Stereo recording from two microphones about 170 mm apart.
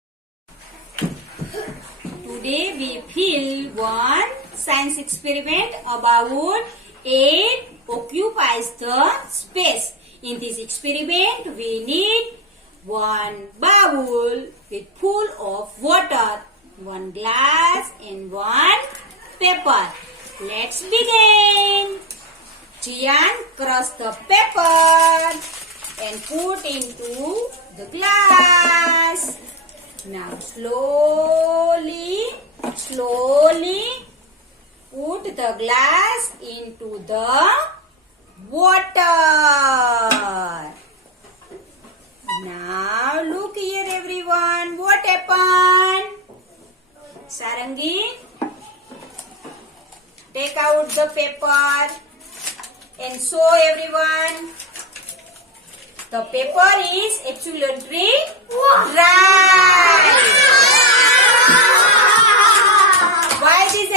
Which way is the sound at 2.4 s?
40° right (ahead or behind).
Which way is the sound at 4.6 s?
40° right (ahead or behind).